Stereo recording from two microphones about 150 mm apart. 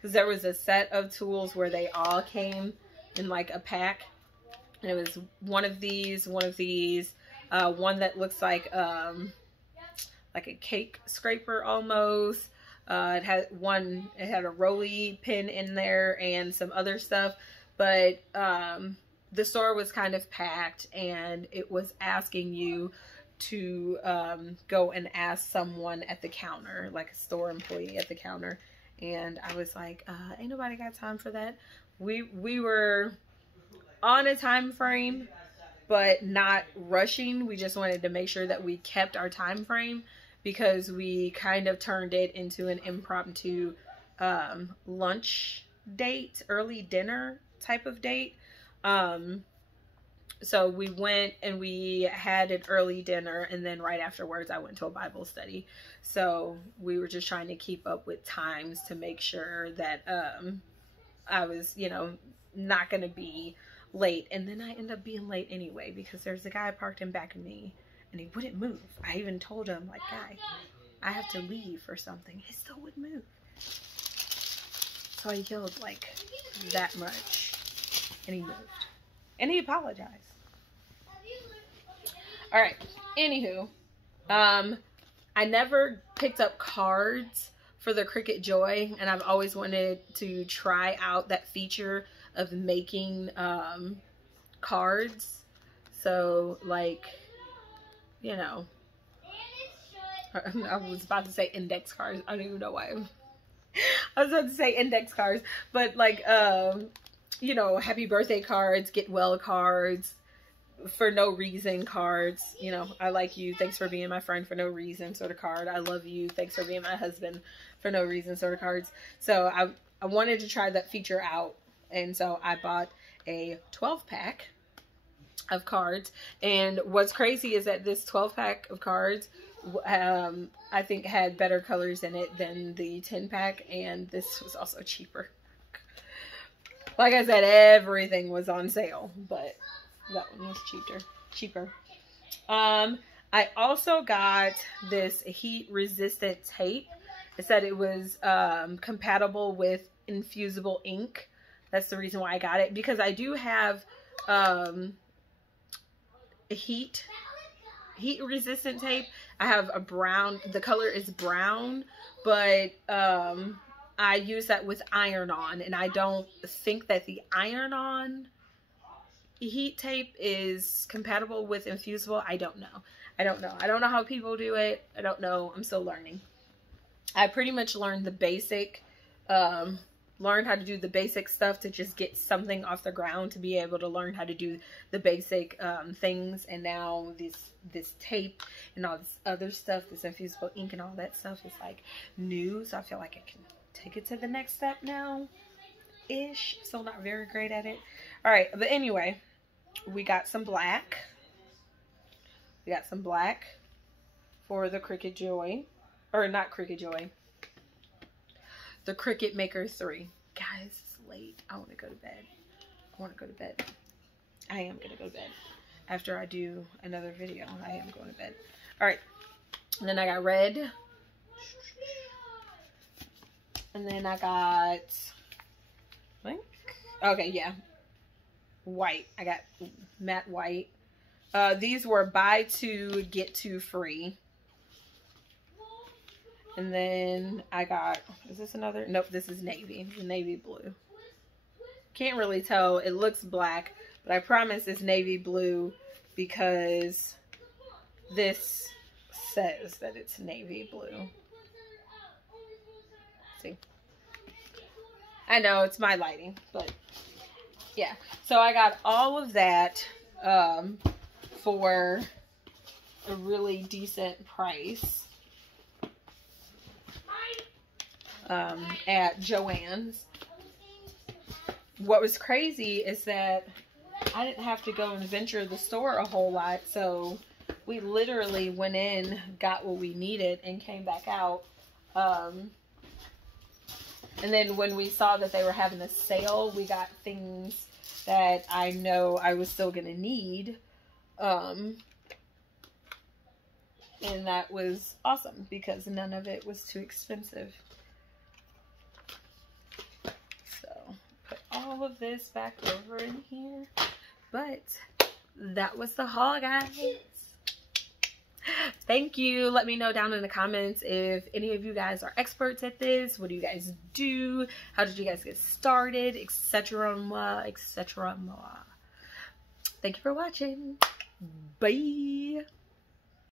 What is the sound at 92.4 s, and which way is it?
A woman's voice, centre (ahead or behind).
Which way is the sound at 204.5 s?
Centre (ahead or behind).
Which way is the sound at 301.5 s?
15° right (ahead or behind).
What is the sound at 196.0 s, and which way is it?
A woman's voice, 10° left (ahead or behind).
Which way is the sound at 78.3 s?
Centre (ahead or behind).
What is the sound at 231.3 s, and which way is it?
Speech, 5° left (ahead or behind).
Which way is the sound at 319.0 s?
10° left (ahead or behind).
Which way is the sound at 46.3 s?
10° left (ahead or behind).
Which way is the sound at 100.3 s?
5° left (ahead or behind).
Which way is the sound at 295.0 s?
10° left (ahead or behind).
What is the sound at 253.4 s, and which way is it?
Speech, 5° right (ahead or behind).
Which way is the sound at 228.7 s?
5° left (ahead or behind).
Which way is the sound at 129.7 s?
20° right (ahead or behind).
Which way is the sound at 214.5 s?
Centre (ahead or behind).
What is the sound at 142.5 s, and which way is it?
A woman's voice, 5° left (ahead or behind).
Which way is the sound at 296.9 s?
10° right (ahead or behind).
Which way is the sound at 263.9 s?
Centre (ahead or behind).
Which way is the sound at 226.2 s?
5° left (ahead or behind).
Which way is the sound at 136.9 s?
5° left (ahead or behind).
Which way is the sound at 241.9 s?
5° left (ahead or behind).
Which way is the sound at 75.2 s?
5° left (ahead or behind).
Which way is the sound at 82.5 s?
Centre (ahead or behind).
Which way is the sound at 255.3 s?
5° left (ahead or behind).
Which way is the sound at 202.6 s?
Centre (ahead or behind).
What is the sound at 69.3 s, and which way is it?
Speech, 10° left (ahead or behind).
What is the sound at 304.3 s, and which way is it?
Speech, 10° left (ahead or behind).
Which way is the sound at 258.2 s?
5° right (ahead or behind).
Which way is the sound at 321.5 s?
10° left (ahead or behind).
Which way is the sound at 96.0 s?
5° right (ahead or behind).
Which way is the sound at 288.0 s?
5° right (ahead or behind).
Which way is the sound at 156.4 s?
5° left (ahead or behind).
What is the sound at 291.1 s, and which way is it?
Speech, 5° left (ahead or behind).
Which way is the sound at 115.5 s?
Centre (ahead or behind).